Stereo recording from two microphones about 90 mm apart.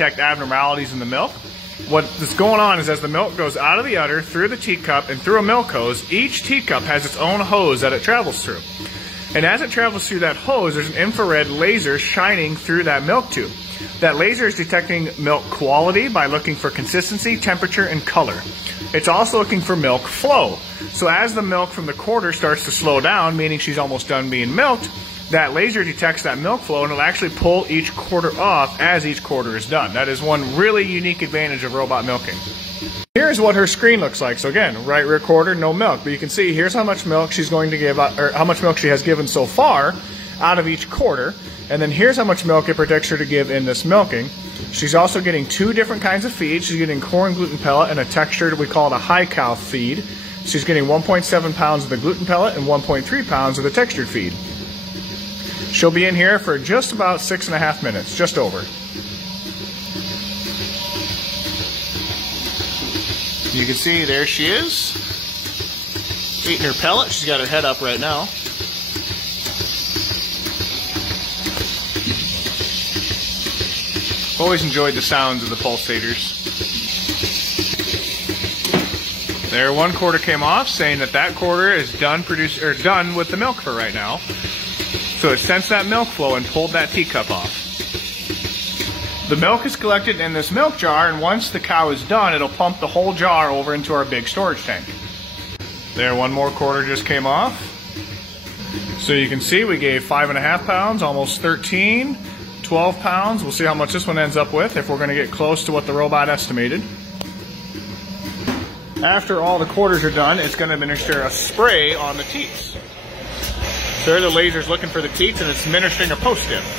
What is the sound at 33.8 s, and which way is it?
Speech, 5° right (ahead or behind).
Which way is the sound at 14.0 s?
20° right (ahead or behind).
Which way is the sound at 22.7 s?
20° right (ahead or behind).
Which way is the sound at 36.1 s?
10° right (ahead or behind).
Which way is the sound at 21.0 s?
25° right (ahead or behind).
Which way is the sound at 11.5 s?
15° right (ahead or behind).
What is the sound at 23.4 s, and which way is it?
Speech, 15° right (ahead or behind).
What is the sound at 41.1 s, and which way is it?
Speech, 15° right (ahead or behind).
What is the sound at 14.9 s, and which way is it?
Speech, 15° right (ahead or behind).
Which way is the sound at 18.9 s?
25° right (ahead or behind).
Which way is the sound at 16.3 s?
20° right (ahead or behind).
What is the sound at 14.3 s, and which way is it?
Speech, 30° right (ahead or behind).